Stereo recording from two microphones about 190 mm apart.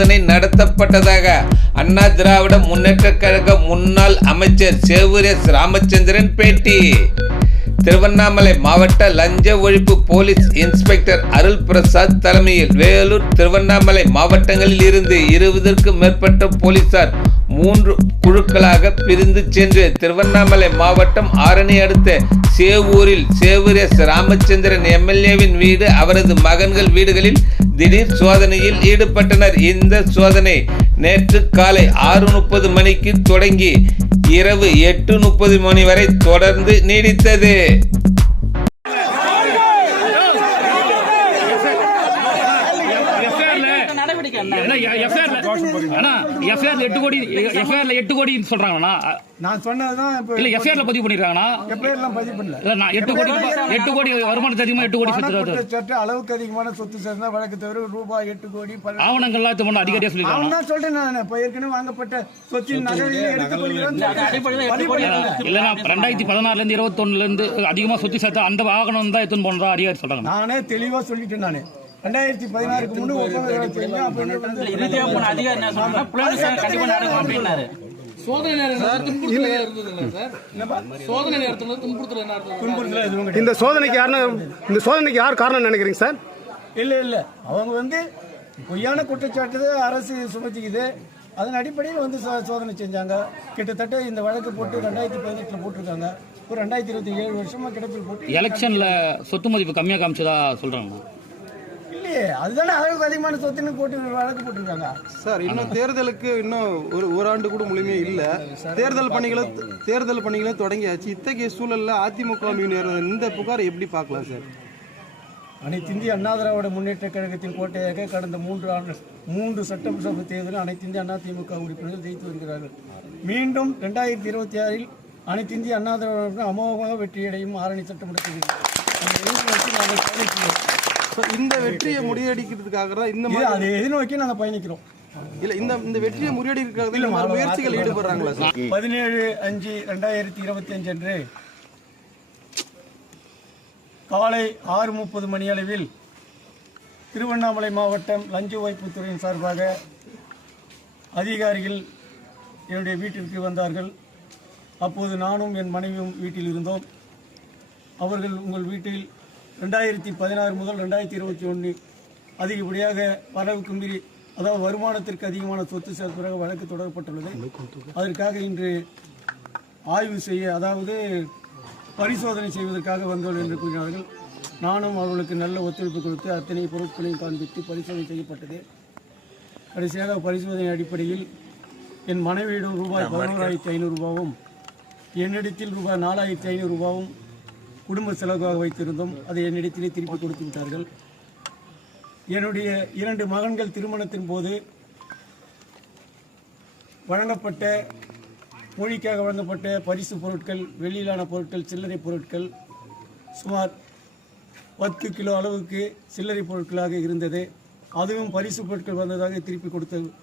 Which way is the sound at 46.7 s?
50° left (ahead or behind).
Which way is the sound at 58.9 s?
50° left (ahead or behind).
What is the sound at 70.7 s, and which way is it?
A man's voice, 45° left (ahead or behind).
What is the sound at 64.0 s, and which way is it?
Speech, 60° left (ahead or behind).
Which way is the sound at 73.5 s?
45° left (ahead or behind).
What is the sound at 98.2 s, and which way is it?
A man's voice, 50° left (ahead or behind).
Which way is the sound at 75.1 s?
60° left (ahead or behind).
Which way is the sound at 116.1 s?
40° left (ahead or behind).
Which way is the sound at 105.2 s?
30° right (ahead or behind).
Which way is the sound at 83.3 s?
20° left (ahead or behind).